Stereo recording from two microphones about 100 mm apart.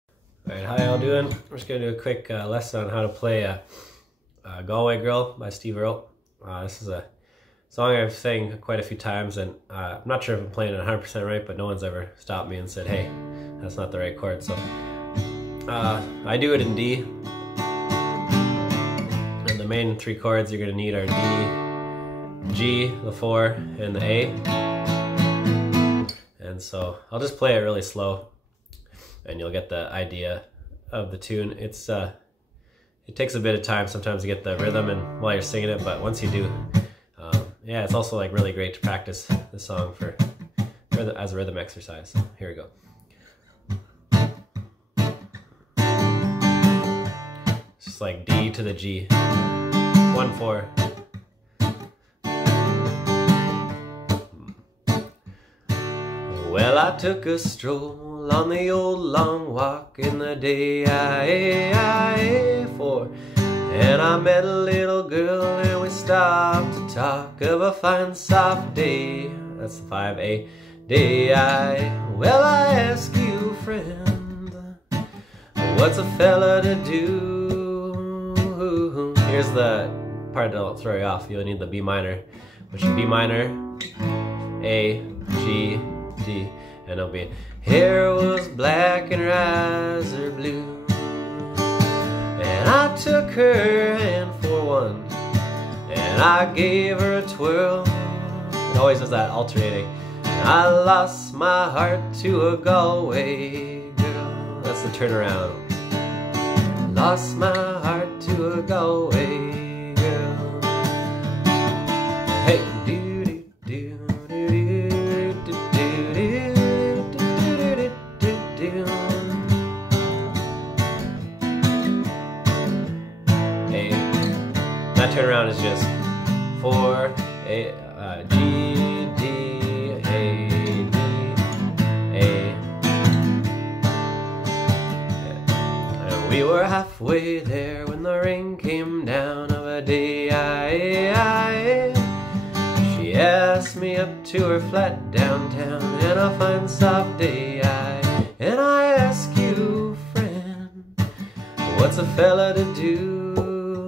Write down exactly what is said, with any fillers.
Alright, how y'all doing? We're just going to do a quick uh, lesson on how to play uh, uh, Galway Girl by Steve Earle. Uh, this is a song I've sang quite a few times, and uh, I'm not sure if I'm playing it one hundred percent right, but no one's ever stopped me and said, hey, that's not the right chord. So uh, I do it in D. And the main three chords you're going to need are D, G, the four, and the A. And so I'll just play it really slow, and you'll get the idea of the tune. It's uh, it takes a bit of time sometimes to get the rhythm and while you're singing it, but once you do, um, yeah, it's also like really great to practice the song for, for the, as a rhythm exercise. So here we go. It's just like D to the G, one four. Well, I took a stroll on the old long walk in the day I, I, for, and I met a little girl and we stopped to talk of a fine soft day. That's the five A, day I. Well, I ask you, friend, what's a fella to do? Here's the part that'll throw you off. You'll need the B minor, which is B minor, A, G, D, and it'll be, hair was black and her eyes are blue, and I took her hand for one and I gave her a twirl. It always does that alternating. And I lost my heart to a Galway girl. That's the turnaround. Lost my heart to a Galway girl. Hey, do do do. That turnaround is just four, A, uh, G, D, A, D, A. Yeah. And we were halfway there when the rain came down of a day I, I. She asked me up to her flat downtown and a fine soft day I. And I ask you, friend, what's a fella to do?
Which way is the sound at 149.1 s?
35° right (ahead or behind).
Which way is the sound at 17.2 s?
35° right (ahead or behind).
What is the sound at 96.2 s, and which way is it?
Music, 5° right (ahead or behind).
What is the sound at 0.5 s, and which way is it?
Speech, centre (ahead or behind).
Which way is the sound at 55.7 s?
35° right (ahead or behind).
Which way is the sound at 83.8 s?
40° right (ahead or behind).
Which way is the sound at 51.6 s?
35° right (ahead or behind).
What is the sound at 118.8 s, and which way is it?
Music, 35° right (ahead or behind).